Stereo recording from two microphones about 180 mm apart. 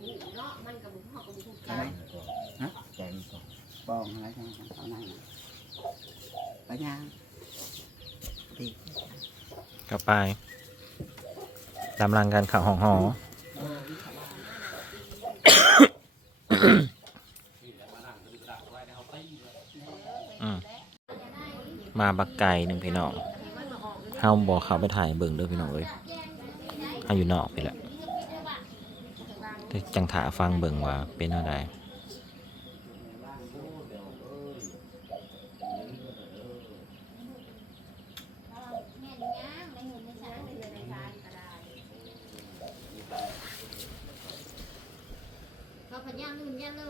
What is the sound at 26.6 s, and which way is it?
Children playing, 5° left (ahead or behind).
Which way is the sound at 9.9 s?
Centre (ahead or behind).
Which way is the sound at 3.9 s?
20° right (ahead or behind).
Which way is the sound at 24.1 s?
15° right (ahead or behind).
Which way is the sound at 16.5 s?
25° right (ahead or behind).